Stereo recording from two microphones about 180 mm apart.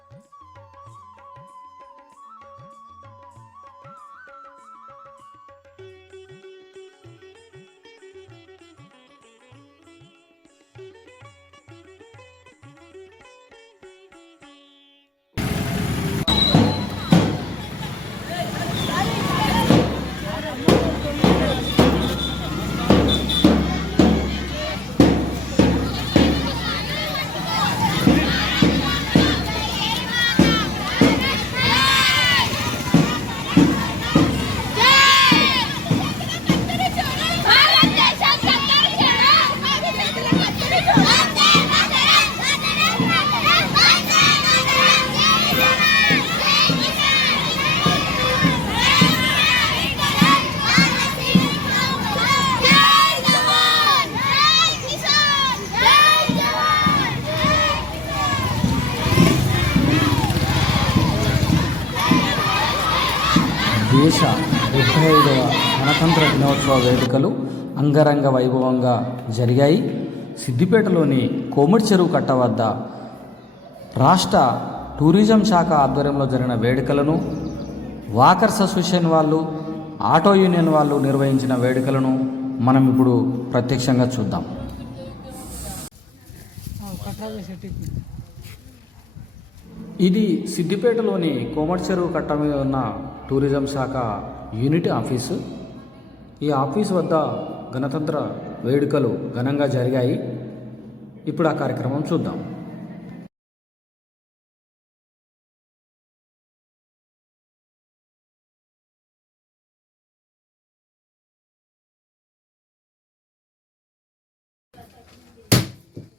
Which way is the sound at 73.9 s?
20° left (ahead or behind).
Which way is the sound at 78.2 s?
20° left (ahead or behind).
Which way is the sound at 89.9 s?
15° left (ahead or behind).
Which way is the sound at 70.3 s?
10° left (ahead or behind).